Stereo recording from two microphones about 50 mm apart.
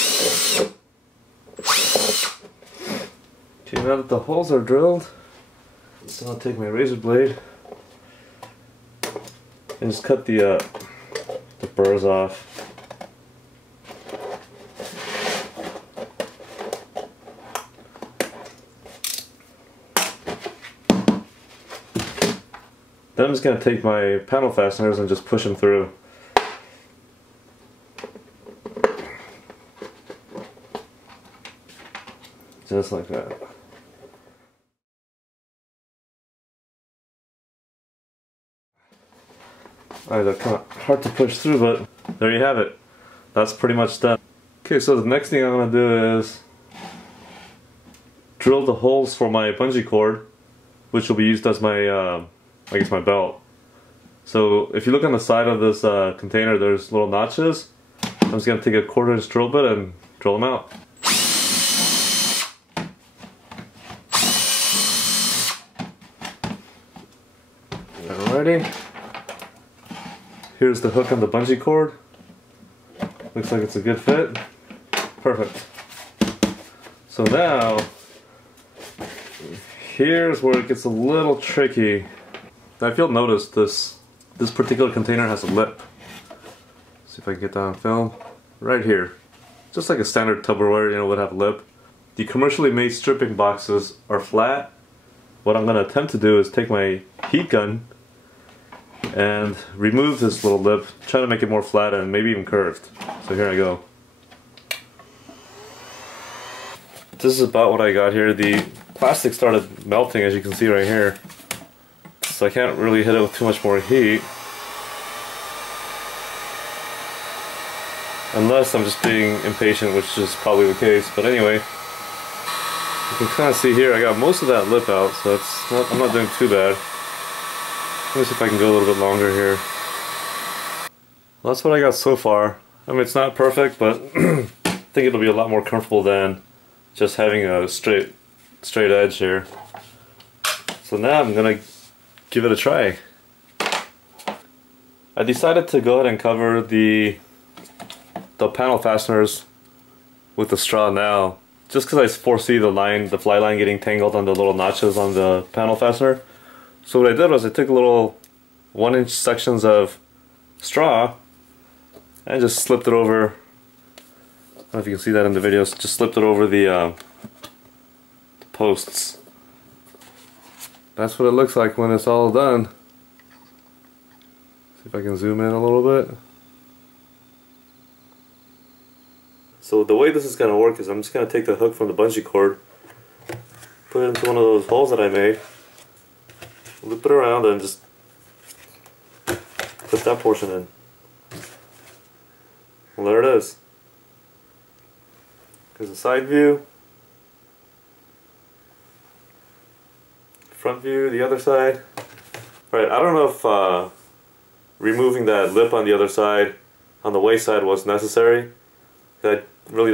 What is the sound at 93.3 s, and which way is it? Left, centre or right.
Speech, left.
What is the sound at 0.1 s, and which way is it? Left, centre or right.
Drill, centre.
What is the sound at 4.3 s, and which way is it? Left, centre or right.
Speech, left.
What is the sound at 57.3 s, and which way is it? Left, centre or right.
Speech, left.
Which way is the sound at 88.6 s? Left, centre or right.
Left.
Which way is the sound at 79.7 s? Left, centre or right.
Left.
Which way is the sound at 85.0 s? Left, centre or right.
Left.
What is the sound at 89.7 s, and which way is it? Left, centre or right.
Speech, left.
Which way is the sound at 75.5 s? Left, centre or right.
Centre.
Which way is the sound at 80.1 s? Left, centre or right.
Left.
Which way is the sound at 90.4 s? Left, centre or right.
Left.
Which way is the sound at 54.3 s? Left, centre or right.
Left.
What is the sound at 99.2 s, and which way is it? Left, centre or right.
Speech, left.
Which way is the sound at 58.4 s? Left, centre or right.
Left.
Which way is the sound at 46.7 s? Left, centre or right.
Centre.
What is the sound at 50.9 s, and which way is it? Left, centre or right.
Speech, left.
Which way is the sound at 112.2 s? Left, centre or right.
Centre.